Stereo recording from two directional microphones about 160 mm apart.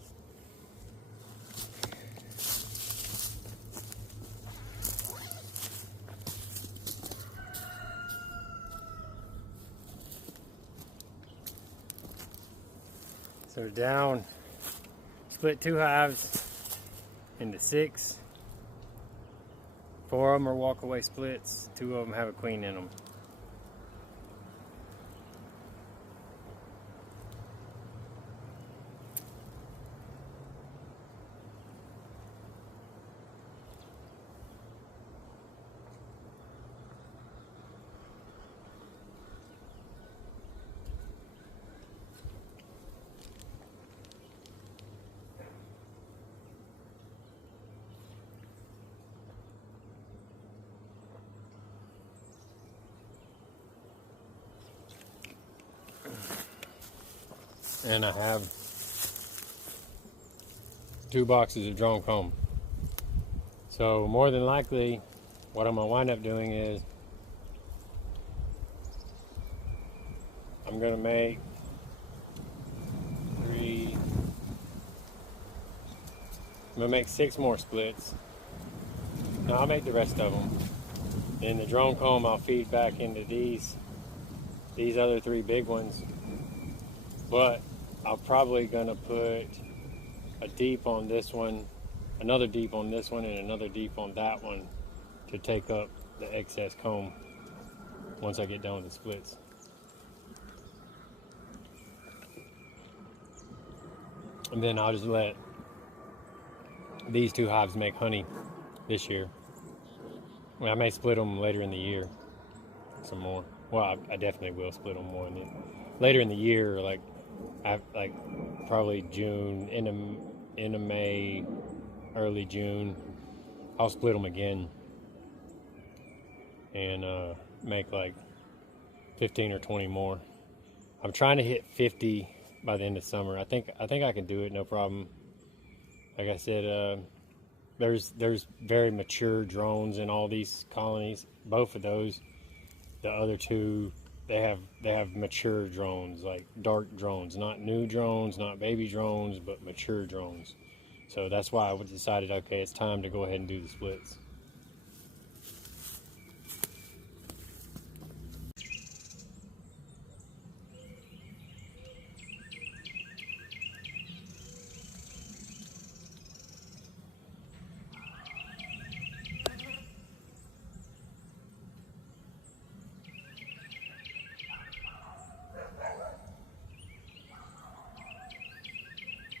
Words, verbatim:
So down, split two hives into six. Four of them are walk-away splits. Two of them have a queen in them. And I have two boxes of drone comb. So more than likely, what I'm gonna wind up doing is I'm gonna make three, I'm gonna make six more splits. Now I'll make the rest of them. Then the drone comb I'll feed back into these, these other three big ones. But I'm probably gonna put a deep on this one, another deep on this one, and another deep on that one to take up the excess comb once I get done with the splits. And then I'll just let these two hives make honey this year. I mean, I may split them later in the year some more. Well, I, I definitely will split them more in the, later in the year, like I like probably June, end of, end of May, early June. I'll split them again and uh, make like fifteen or twenty more. I'm trying to hit fifty by the end of summer. I think I think I can do it, no problem. Like I said, uh, there's there's very mature drones in all these colonies. Both of those, the other two, they have they have mature drones, like dark drones, not new drones, not baby drones, but mature drones. So that's why I decided, okay, it's time to go ahead and do the splits.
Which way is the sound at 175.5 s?
80° right.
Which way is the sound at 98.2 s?
40° left (ahead or behind).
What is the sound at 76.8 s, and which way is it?
Speech, 40° left (ahead or behind).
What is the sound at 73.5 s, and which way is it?
Boat, 40° left (ahead or behind).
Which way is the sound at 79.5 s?
40° left (ahead or behind).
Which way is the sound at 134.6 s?
40° left (ahead or behind).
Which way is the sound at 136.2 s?
40° left (ahead or behind).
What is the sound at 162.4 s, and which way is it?
Bird, 90° left.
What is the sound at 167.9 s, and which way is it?
Bird, 90° left.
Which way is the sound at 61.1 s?
40° left (ahead or behind).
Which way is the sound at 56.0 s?
10° right (ahead or behind).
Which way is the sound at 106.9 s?
40° left (ahead or behind).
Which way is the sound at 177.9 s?
90° left.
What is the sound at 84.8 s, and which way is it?
Speech, 40° left (ahead or behind).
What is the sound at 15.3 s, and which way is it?
Speech, 10° right (ahead or behind).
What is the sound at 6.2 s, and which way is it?
Chicken, 20° right (ahead or behind).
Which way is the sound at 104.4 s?
40° left (ahead or behind).